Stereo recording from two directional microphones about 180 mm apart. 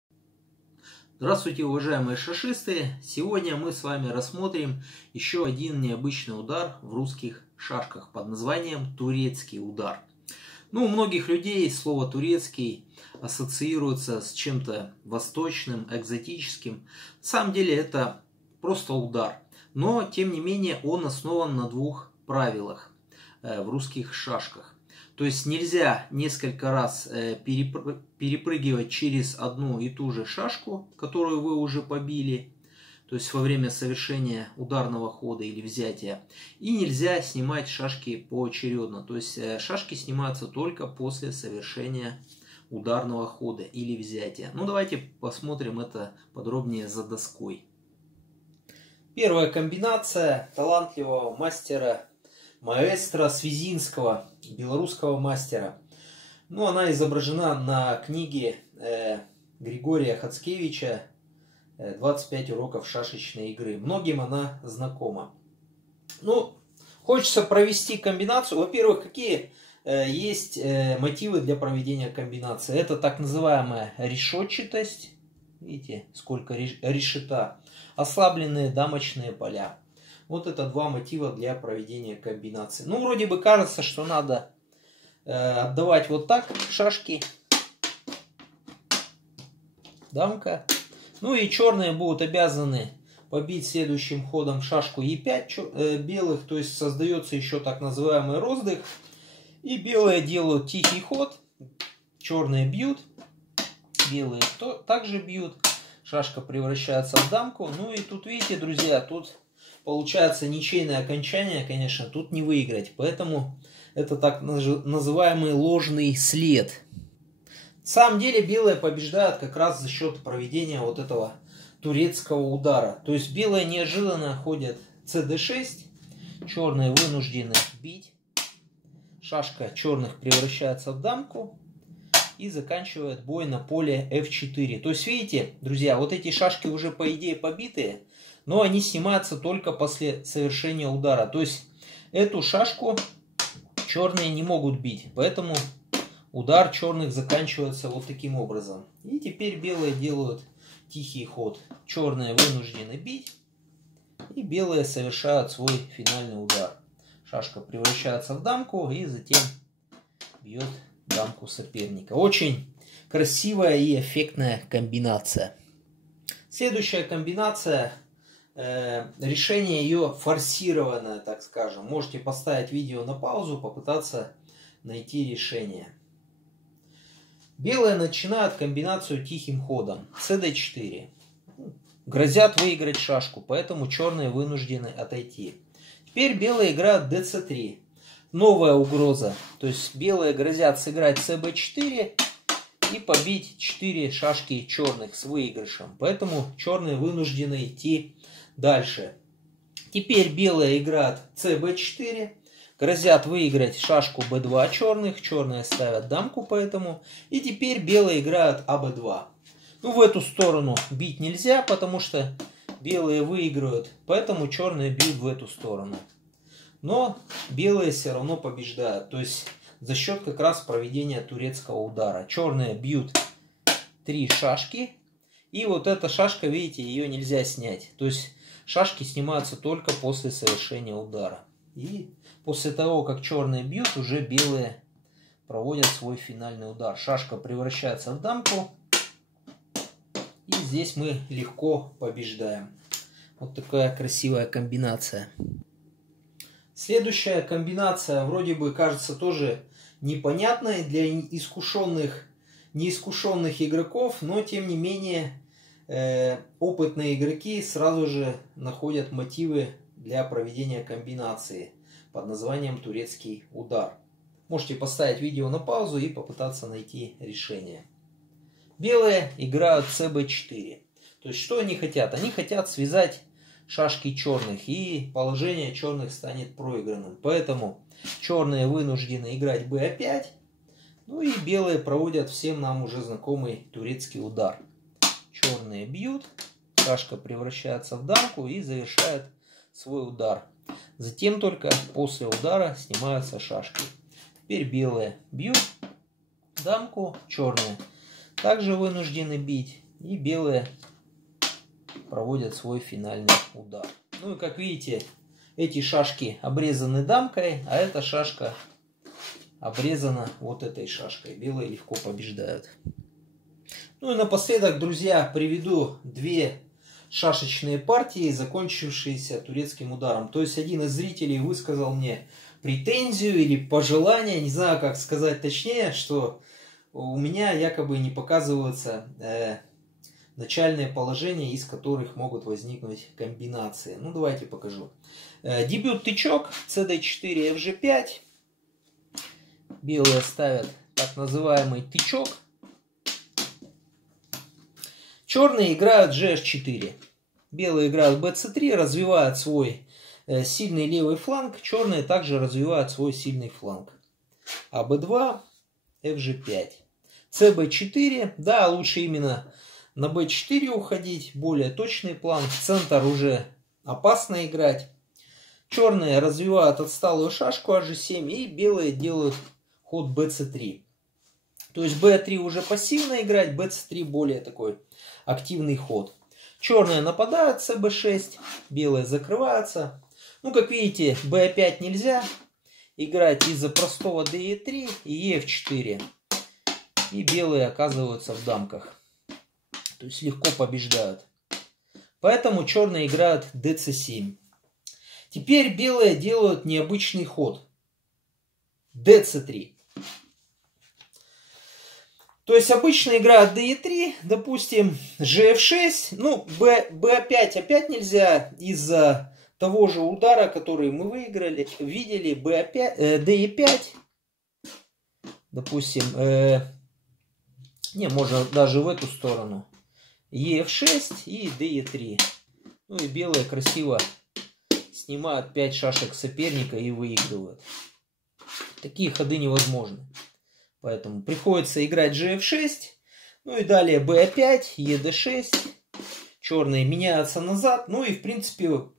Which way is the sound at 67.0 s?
25° right (ahead or behind).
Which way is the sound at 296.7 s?
30° right (ahead or behind).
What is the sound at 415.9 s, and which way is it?
Speech, 30° right (ahead or behind).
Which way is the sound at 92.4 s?
30° right (ahead or behind).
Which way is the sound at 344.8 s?
30° right (ahead or behind).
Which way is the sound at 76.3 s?
30° right (ahead or behind).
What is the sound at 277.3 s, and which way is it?
Speech, 35° right (ahead or behind).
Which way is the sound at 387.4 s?
30° right (ahead or behind).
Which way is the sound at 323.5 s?
30° right (ahead or behind).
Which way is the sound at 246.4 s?
35° right (ahead or behind).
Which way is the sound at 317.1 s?
25° right (ahead or behind).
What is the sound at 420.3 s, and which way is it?
Speech, 35° right (ahead or behind).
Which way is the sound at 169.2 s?
25° right (ahead or behind).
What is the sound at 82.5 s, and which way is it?
Speech, 40° right (ahead or behind).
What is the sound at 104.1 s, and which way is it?
Speech, 30° right (ahead or behind).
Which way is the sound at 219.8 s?
40° right (ahead or behind).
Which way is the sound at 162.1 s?
35° right (ahead or behind).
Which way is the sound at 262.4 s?
40° right (ahead or behind).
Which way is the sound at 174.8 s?
40° right (ahead or behind).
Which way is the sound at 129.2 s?
35° right (ahead or behind).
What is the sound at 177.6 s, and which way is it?
Speech, 25° right (ahead or behind).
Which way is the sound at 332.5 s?
40° right (ahead or behind).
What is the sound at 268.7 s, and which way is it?
Speech, 30° right (ahead or behind).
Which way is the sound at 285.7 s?
35° right (ahead or behind).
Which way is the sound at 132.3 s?
35° right (ahead or behind).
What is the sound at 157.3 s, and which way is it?
Speech, 30° right (ahead or behind).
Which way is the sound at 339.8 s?
30° right (ahead or behind).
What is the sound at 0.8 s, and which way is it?
Speech, 5° right (ahead or behind).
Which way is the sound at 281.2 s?
35° right (ahead or behind).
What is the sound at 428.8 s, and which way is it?
Speech, 25° right (ahead or behind).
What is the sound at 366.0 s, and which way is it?
Speech, 35° right (ahead or behind).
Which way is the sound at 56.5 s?
40° right (ahead or behind).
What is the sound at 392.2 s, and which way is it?
Speech, 35° right (ahead or behind).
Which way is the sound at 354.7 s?
35° right (ahead or behind).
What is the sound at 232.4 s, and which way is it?
Speech, 30° right (ahead or behind).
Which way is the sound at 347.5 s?
35° right (ahead or behind).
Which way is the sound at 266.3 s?
40° right (ahead or behind).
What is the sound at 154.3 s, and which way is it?
Speech, 35° right (ahead or behind).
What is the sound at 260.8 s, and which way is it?
Speech, 40° right (ahead or behind).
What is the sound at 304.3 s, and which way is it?
Speech, 30° right (ahead or behind).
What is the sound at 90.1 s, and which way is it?
Speech, 30° right (ahead or behind).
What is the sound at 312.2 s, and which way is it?
Speech, 50° right (ahead or behind).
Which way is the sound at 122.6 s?
30° right (ahead or behind).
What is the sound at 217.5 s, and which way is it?
Speech, 35° right (ahead or behind).